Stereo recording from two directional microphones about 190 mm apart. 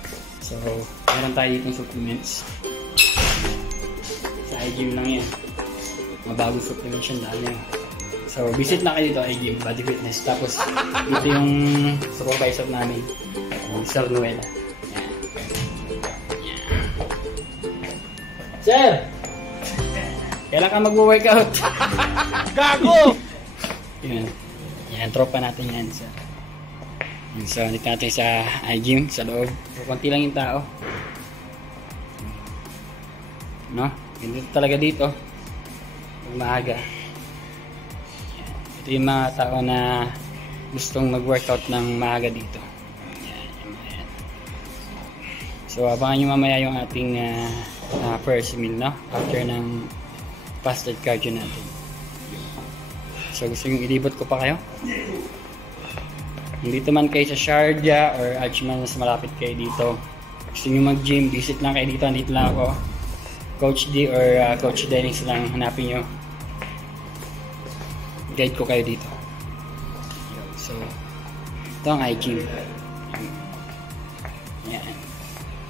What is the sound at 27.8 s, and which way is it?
Speech, 35° right (ahead or behind).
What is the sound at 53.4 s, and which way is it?
Speech, centre (ahead or behind).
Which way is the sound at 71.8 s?
Centre (ahead or behind).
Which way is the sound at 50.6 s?
Centre (ahead or behind).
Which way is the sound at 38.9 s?
Centre (ahead or behind).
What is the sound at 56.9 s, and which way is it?
Speech, centre (ahead or behind).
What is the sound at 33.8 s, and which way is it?
Speech, 10° left (ahead or behind).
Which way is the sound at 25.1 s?
15° left (ahead or behind).